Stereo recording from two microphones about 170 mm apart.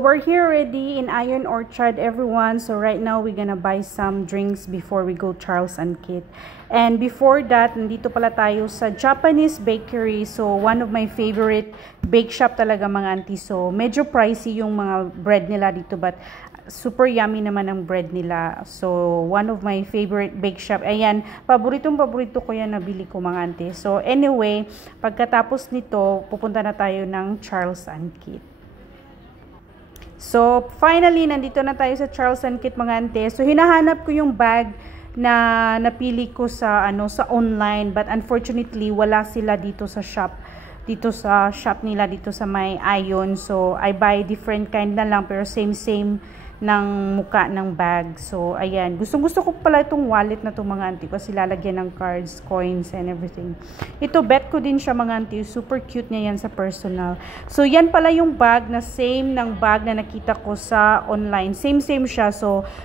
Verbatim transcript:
We're here already in Iron Orchard, everyone. So right now we're gonna buy some drinks before we go Charles and Kit. And before that, nandito pala tayo sa Japanese bakery. So one of my favorite bake shop talaga mga auntie. So medyo pricey yung mga bread nila dito, but super yummy naman ang bread nila. So one of my favorite bake shop. Ayan, paboritong paborito ko yan, nabili ko mga auntie. So anyway, pagkatapos nito, pupunta na tayo ng Charles and Kit. So, finally, nandito na tayo sa Charles and Kit mga ante. So, hinahanap ko yung bag na napili ko sa, ano, sa online. But, unfortunately, wala sila dito sa shop. Dito sa shop nila, dito sa may Ion. So, I buy different kind na lang, pero same-same ng muka ng bag. So, ayan. Gustong-gusto ko pala itong wallet na itong mga ante. Kasi lalagyan ng cards, coins, and everything. Ito, bet ko din siya mga ante. Super cute niya yan sa personal. So, yan pala yung bag na same ng bag na nakita ko sa online. Same-same siya. So,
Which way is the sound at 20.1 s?
10° right (ahead or behind).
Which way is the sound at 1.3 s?
15° right (ahead or behind).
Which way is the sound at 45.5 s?
15° right (ahead or behind).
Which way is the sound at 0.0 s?
15° right (ahead or behind).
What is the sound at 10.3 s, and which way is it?
A woman's voice, 15° right (ahead or behind).